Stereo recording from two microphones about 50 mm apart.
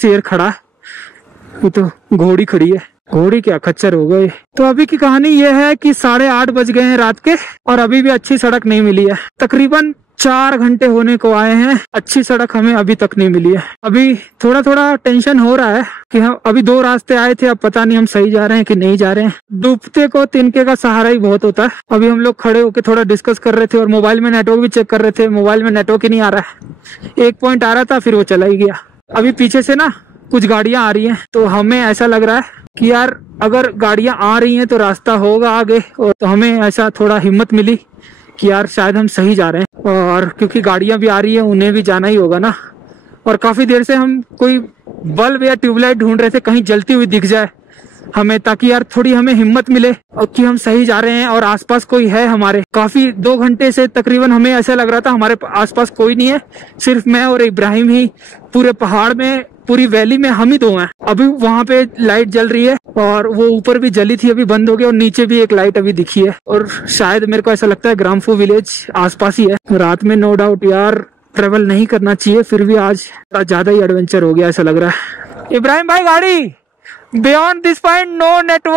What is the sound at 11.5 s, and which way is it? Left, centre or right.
Speech, right.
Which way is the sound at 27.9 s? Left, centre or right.
Right.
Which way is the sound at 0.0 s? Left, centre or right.
Right.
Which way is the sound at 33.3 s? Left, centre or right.
Right.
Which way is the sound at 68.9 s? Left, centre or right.
Right.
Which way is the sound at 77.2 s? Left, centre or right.
Right.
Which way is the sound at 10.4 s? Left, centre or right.
Right.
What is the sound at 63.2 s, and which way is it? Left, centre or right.
Speech, right.